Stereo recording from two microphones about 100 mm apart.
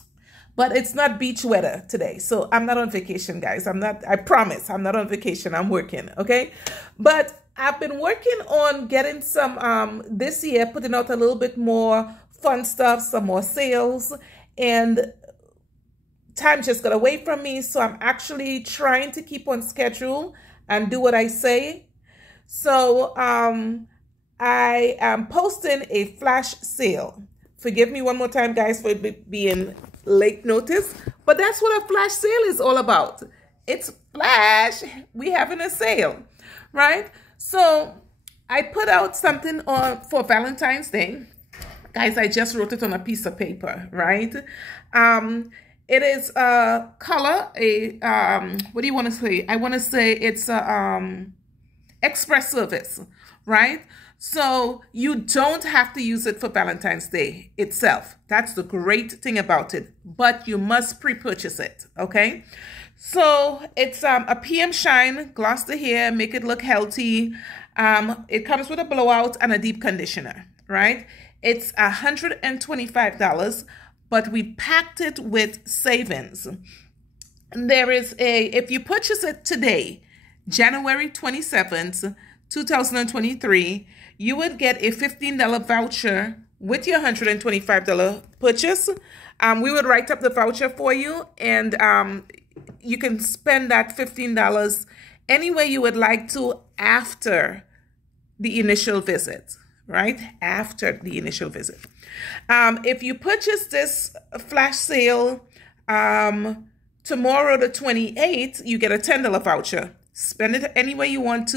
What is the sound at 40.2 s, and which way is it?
A woman's voice, 5° right (ahead or behind).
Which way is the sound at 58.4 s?
15° right (ahead or behind).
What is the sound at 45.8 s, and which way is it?
A woman's voice, 5° right (ahead or behind).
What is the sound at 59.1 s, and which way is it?
Speech, centre (ahead or behind).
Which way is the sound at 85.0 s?
Centre (ahead or behind).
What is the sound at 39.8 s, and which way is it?
A woman's voice, 25° right (ahead or behind).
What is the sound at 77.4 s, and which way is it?
A woman's voice, 10° right (ahead or behind).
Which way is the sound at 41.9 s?
10° right (ahead or behind).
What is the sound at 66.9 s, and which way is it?
A woman's voice, 5° right (ahead or behind).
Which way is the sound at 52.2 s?
5° right (ahead or behind).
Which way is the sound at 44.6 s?
10° right (ahead or behind).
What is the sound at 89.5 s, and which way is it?
A woman's voice, 25° right (ahead or behind).